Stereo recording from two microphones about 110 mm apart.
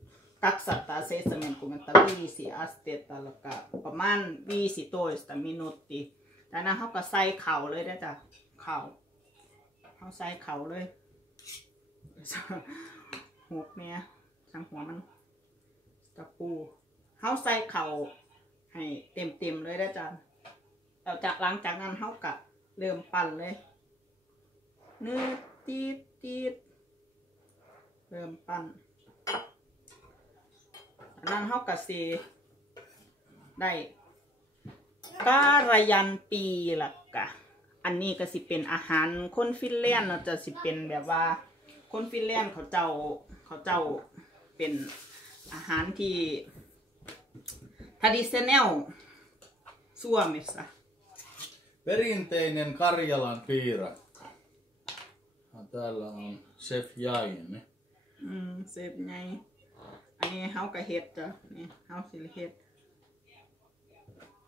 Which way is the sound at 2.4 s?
20° left (ahead or behind).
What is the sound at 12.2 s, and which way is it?
Speech, 15° left (ahead or behind).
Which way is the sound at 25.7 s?
20° left (ahead or behind).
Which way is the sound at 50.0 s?
5° right (ahead or behind).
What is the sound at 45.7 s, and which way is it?
Speech, 5° right (ahead or behind).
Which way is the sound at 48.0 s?
5° right (ahead or behind).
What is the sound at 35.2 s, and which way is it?
Speech, 15° left (ahead or behind).